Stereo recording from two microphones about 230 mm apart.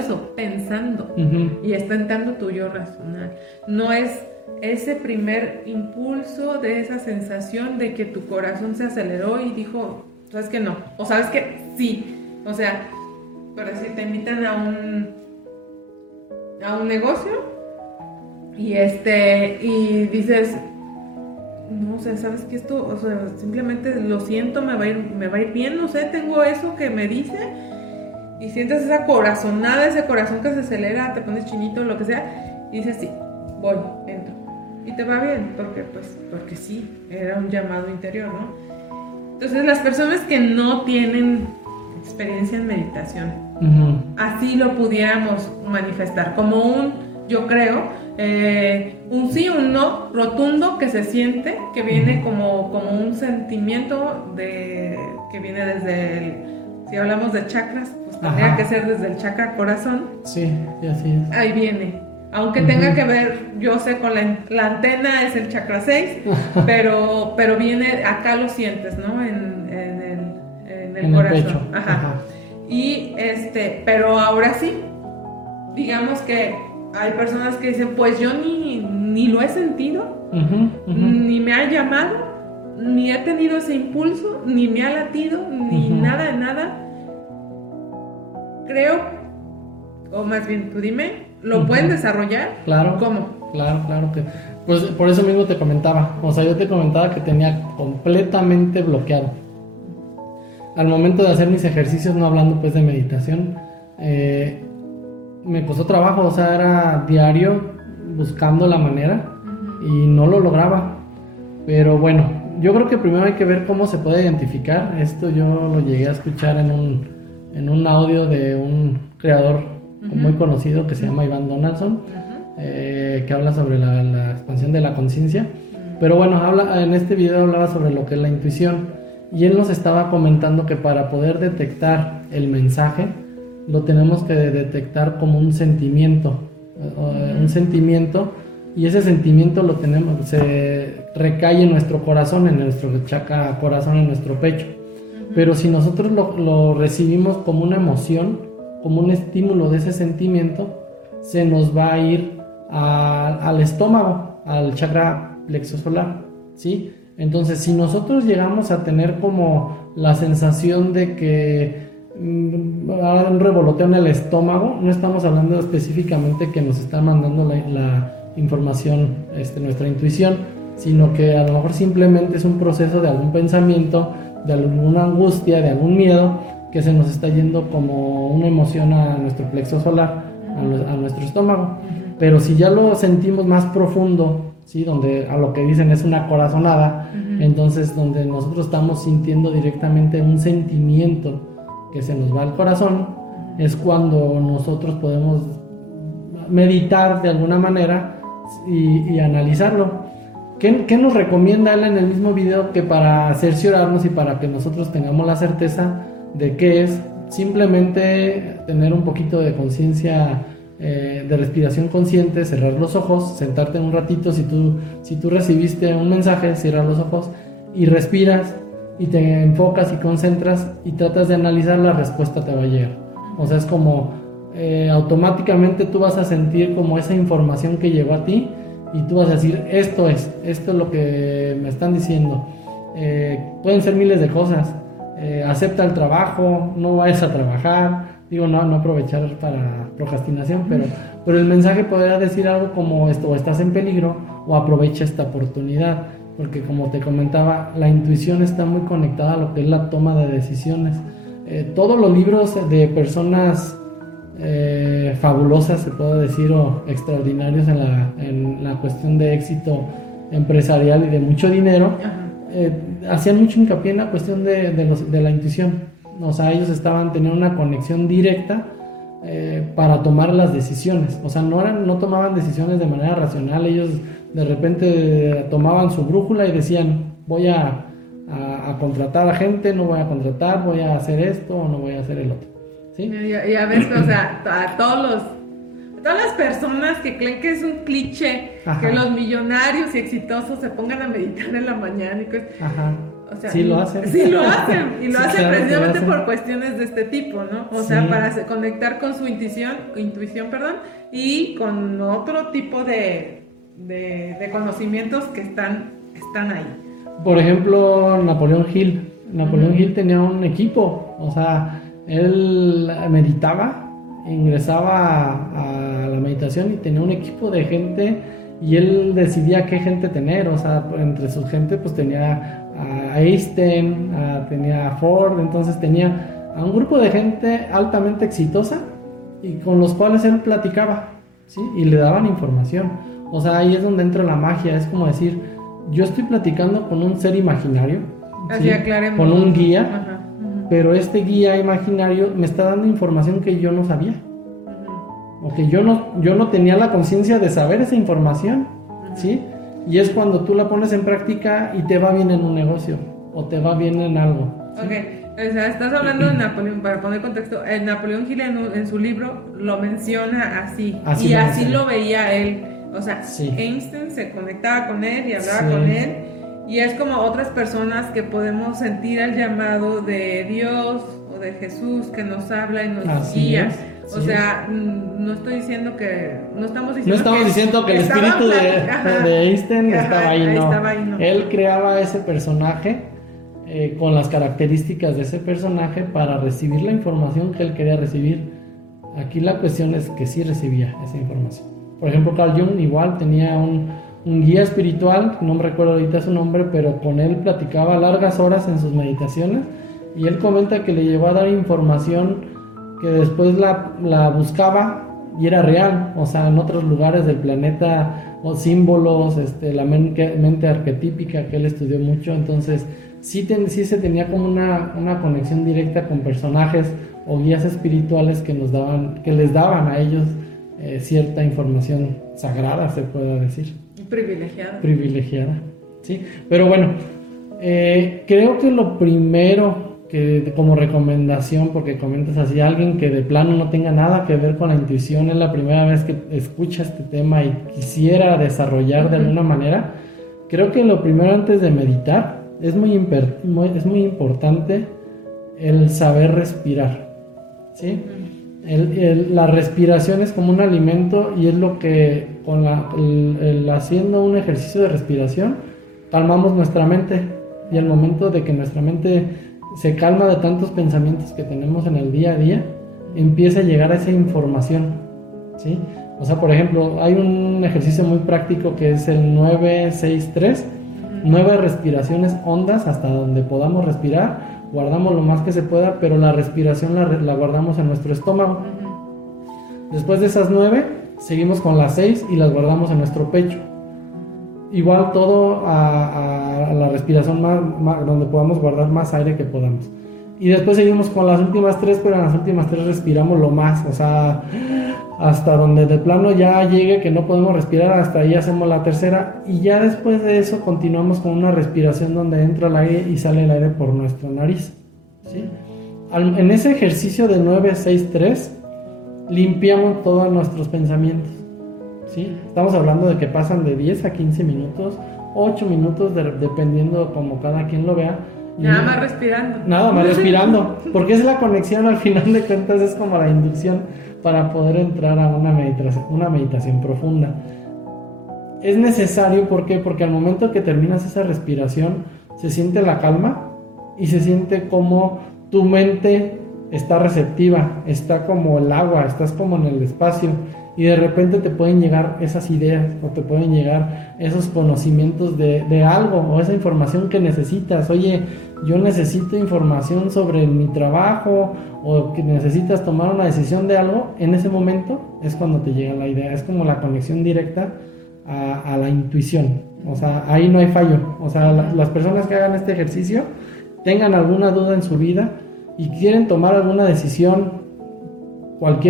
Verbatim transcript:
eso, pensando. Uh-huh. Y está entrando tu yo racional. No es ese primer impulso de esa sensación de que tu corazón se aceleró y dijo, ¿sabes qué? No. O ¿sabes qué? Sí. O sea, pero si te invitan a un a un negocio y este y dices, no sé, ¿sabes qué? Esto, o sea, simplemente lo siento, me va a ir, me va a ir bien, no sé, tengo eso que me dice, y sientes esa corazonada, ese corazón que se acelera, te pones chinito, lo que sea, y dices, sí, voy, entro, y te va bien, porque pues, porque sí, era un llamado interior, ¿no? Entonces las personas que no tienen experiencia en meditación, uh-huh. así lo pudiéramos manifestar, como un, yo creo, Eh, un sí, un no rotundo que se siente, que viene como, como un sentimiento de, que viene desde el, si hablamos de chakras, pues tendría Ajá. que ser desde el chakra corazón. Sí, y así es. Ahí viene, aunque uh-huh. tenga que ver, yo sé, con la, la antena es el chakra seis, pero, pero viene, acá lo sientes, ¿no? En, en el, en el en corazón. El pecho. Ajá. Ajá. Y este, pero ahora sí, digamos que hay personas que dicen, pues yo ni, ni lo he sentido, uh-huh, uh-huh. ni me ha llamado, ni he tenido ese impulso, ni me ha latido, ni uh-huh. nada de nada. Creo, o más bien, tú dime, ¿lo uh-huh. pueden desarrollar? Claro. ¿Cómo? Claro, claro que, pues por eso mismo te comentaba, o sea, yo te comentaba que tenía completamente bloqueado. Al momento de hacer mis ejercicios, no hablando pues de meditación, eh, me costó trabajo, o sea, era diario buscando la manera uh-huh. y no lo lograba. Pero bueno, yo creo que primero hay que ver cómo se puede identificar. Esto yo lo llegué a escuchar en un, en un audio de un creador uh-huh. muy conocido que se llama Ivan Donaldson, uh-huh. eh, que habla sobre la, la expansión de la conciencia. Uh-huh. Pero bueno, habla, en este video hablaba sobre lo que es la intuición, y él nos estaba comentando que para poder detectar el mensaje lo tenemos que detectar como un sentimiento, uh, un sentimiento, y ese sentimiento lo tenemos, se recae en nuestro corazón, en nuestro chakra corazón, en nuestro pecho. Uh-huh. Pero si nosotros lo, lo recibimos como una emoción, como un estímulo de ese sentimiento, se nos va a ir a, al estómago, al chakra plexo solar, ¿sí? Entonces, si nosotros llegamos a tener como la sensación de que un revoloteo en el estómago, no estamos hablando específicamente que nos está mandando la, la información, este, nuestra intuición, sino que a lo mejor simplemente es un proceso de algún pensamiento, de alguna angustia, de algún miedo que se nos está yendo como una emoción a nuestro plexo solar, a, a nuestro estómago. Pero si ya lo sentimos más profundo, ¿sí? Donde a lo que dicen es una corazonada, uh-huh. entonces donde nosotros estamos sintiendo directamente un sentimiento que se nos va al corazón, es cuando nosotros podemos meditar de alguna manera y, y analizarlo. ¿Qué, ¿Qué nos recomienda él en el mismo video? Que para cerciorarnos y para que nosotros tengamos la certeza de qué es, simplemente tener un poquito de conciencia, eh, de respiración consciente, cerrar los ojos, sentarte un ratito, si tú, si tú recibiste un mensaje, cierra los ojos y respiras, y te enfocas y concentras y tratas de analizar, la respuesta te va a llegar. O sea, es como eh, automáticamente tú vas a sentir como esa información que llegó a ti y tú vas a decir, esto es, esto es lo que me están diciendo. Eh, pueden ser miles de cosas. Eh, acepta el trabajo, no vayas a trabajar. Digo, no, no aprovechar para procrastinación, pero, pero el mensaje podría decir algo como esto, o estás en peligro, o aprovecha esta oportunidad. Porque como te comentaba, la intuición está muy conectada a lo que es la toma de decisiones. Eh, todos los libros de personas eh, fabulosas, se puede decir, o extraordinarios en la, en la cuestión de éxito empresarial y de mucho dinero, eh, hacían mucho hincapié en la cuestión de, de, los, de la intuición. O sea, ellos estaban teniendo una conexión directa eh, para tomar las decisiones. O sea, no, eran, no tomaban decisiones de manera racional. Ellos de repente tomaban su brújula y decían, voy a, a, a contratar a gente, no voy a contratar, voy a hacer esto o no voy a hacer el otro, ¿sí? Y a veces, o sea, a todos los Todas las personas que creen que es un cliché, ajá, que los millonarios y exitosos se pongan a meditar en la mañana y cosas. Ajá. O sea, sí lo hacen. Sí lo hacen. Y lo sí, hacen claro, precisamente lo hacen por cuestiones de este tipo, ¿no? O sí. sea, para conectar con su intuición, intuición, perdón, y con otro tipo de, de, de conocimientos que están, están ahí. Por ejemplo, Napoleón Hill. Napoleón uh-huh. Hill tenía un equipo, o sea, él meditaba, ingresaba a, a la meditación y tenía un equipo de gente y él decidía qué gente tener, o sea, entre su gente pues tenía a Einstein, a, tenía a Ford, entonces tenía a un grupo de gente altamente exitosa y con los cuales él platicaba, ¿sí? Y le daban información. O sea, ahí es donde entra la magia, es como decir, yo estoy platicando con un ser imaginario, ¿sí? Con un guía, ajá, ajá. pero este guía imaginario me está dando información que yo no sabía, ajá. o que yo no, yo no tenía la conciencia de saber esa información, ajá. ¿sí? Y es cuando tú la pones en práctica y te va bien en un negocio o te va bien en algo, ¿sí? Ok, o sea, estás hablando de Napoleón, para poner contexto, el Napoleón Hill en, en su libro lo menciona así, así y así menciona. Lo veía él, o sea, sí. Einstein se conectaba con él y hablaba sí. con él, y es como otras personas que podemos sentir el llamado de Dios o de Jesús que nos habla y nos así guía. Es. O sí. sea, no estoy diciendo que... No estamos diciendo, no estamos que, diciendo que el espíritu de, de Einstein ajá, estaba, ahí, no. estaba ahí, no. Él creaba ese personaje eh, con las características de ese personaje para recibir la información que él quería recibir. Aquí la cuestión es que sí recibía esa información. Por ejemplo, Carl Jung igual tenía un, un guía espiritual, no me recuerdo ahorita su nombre, pero con él platicaba largas horas en sus meditaciones y él comenta que le llevó a dar información que después la, la buscaba y era real, o sea, en otros lugares del planeta, o símbolos, este, la mente, mente arquetípica que él estudió mucho, entonces sí, ten, sí se tenía como una, una conexión directa con personajes o guías espirituales que nos daban, que les daban a ellos eh, cierta información sagrada, se puede decir. Privilegiada. Privilegiada, sí, pero bueno, eh, creo que lo primero que como recomendación, porque comentas así, alguien que de plano no tenga nada que ver con la intuición, es la primera vez que escucha este tema y quisiera desarrollar de alguna manera, creo que lo primero antes de meditar es muy, imper, muy, es muy importante el saber respirar, ¿sí? El, el, la respiración es como un alimento y es lo que con la, el, el, haciendo un ejercicio de respiración calmamos nuestra mente, y al momento de que nuestra mente se calma de tantos pensamientos que tenemos en el día a día, empieza a llegar a esa información, ¿sí? O sea, por ejemplo, hay un ejercicio muy práctico que es el nueve seis tres, nueve respiraciones hondas hasta donde podamos respirar, guardamos lo más que se pueda, pero la respiración la, la guardamos en nuestro estómago. Después de esas nueve, seguimos con las seis y las guardamos en nuestro pecho. Igual todo a, a la respiración más, más, donde podamos guardar más aire que podamos. Y después seguimos con las últimas tres, pero en las últimas tres respiramos lo más, o sea, hasta donde de plano ya llegue que no podemos respirar, hasta ahí hacemos la tercera. Y ya después de eso continuamos con una respiración donde entra el aire y sale el aire por nuestra nariz, ¿sí? Al, en ese ejercicio de nueve seis tres limpiamos todos nuestros pensamientos, ¿sí? Estamos hablando de que pasan de diez a quince minutos, ocho minutos, de, dependiendo como cada quien lo vea. Nada más respirando. Nada más respirando, porque es la conexión, al final de cuentas es como la inducción para poder entrar a una meditación, una meditación profunda. Es necesario, ¿por qué? Porque al momento que terminas esa respiración se siente la calma y se siente como tu mente está receptiva, está como el agua, estás como en el espacio. Y de repente te pueden llegar esas ideas o te pueden llegar esos conocimientos de, de algo o esa información que necesitas. Oye, yo necesito información sobre mi trabajo o que necesitas tomar una decisión de algo. En ese momento es cuando te llega la idea. Es como la conexión directa a, a la intuición. O sea, ahí no hay fallo. O sea, la, las personas que hagan este ejercicio tengan alguna duda en su vida y quieren tomar alguna decisión, cualquier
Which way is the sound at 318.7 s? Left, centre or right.
Left.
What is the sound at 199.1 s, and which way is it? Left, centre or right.
Speech, left.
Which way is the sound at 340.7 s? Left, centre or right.
Left.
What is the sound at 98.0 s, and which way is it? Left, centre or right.
Speech, left.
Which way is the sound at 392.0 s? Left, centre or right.
Left.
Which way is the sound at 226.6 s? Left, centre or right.
Left.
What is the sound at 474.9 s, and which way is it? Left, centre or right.
Speech, left.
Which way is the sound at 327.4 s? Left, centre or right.
Left.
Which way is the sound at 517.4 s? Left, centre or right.
Left.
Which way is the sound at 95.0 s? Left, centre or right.
Left.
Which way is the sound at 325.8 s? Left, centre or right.
Left.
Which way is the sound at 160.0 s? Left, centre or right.
Left.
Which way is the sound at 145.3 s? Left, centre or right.
Left.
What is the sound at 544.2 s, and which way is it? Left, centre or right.
Speech, left.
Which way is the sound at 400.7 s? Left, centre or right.
Left.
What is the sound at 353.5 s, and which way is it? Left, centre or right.
A woman's voice, left.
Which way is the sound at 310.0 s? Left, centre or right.
Left.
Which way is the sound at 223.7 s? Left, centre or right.
Left.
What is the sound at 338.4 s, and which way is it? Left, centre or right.
Speech, right.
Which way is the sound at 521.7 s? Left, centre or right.
Left.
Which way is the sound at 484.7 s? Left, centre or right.
Left.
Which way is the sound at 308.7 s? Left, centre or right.
Left.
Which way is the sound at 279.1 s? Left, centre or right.
Left.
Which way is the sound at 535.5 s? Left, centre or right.
Left.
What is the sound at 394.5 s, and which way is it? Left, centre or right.
Speech, left.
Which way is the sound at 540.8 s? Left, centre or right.
Left.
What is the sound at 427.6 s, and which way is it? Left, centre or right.
A man's voice, left.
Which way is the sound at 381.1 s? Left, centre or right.
Left.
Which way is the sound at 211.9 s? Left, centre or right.
Left.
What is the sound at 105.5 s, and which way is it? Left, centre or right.
Speech, left.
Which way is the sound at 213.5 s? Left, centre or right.
Left.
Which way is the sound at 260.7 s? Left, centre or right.
Left.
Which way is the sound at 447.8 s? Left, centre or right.
Left.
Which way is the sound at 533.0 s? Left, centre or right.
Left.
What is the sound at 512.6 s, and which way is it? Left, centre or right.
Speech, left.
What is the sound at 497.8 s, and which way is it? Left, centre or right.
Speech, left.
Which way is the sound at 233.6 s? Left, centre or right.
Left.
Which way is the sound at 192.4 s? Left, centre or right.
Left.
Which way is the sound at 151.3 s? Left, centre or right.
Left.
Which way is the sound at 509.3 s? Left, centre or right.
Left.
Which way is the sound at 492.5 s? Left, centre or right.
Left.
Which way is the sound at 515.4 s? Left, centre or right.
Left.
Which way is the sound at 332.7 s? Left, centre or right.
Left.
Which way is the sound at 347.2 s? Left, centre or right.
Left.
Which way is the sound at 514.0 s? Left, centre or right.
Left.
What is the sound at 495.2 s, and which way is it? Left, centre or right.
Speech, left.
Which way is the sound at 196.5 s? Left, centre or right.
Left.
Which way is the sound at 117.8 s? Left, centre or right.
Left.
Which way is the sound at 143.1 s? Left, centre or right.
Left.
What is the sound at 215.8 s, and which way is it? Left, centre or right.
A man's voice, left.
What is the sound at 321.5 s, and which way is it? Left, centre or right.
Speech, left.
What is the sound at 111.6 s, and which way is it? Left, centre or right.
Speech, left.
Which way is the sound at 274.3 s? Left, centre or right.
Left.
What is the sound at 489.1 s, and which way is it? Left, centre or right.
Speech, left.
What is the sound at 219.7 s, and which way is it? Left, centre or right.
A man's voice, left.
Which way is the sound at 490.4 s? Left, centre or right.
Left.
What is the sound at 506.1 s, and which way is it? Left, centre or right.
Speech, left.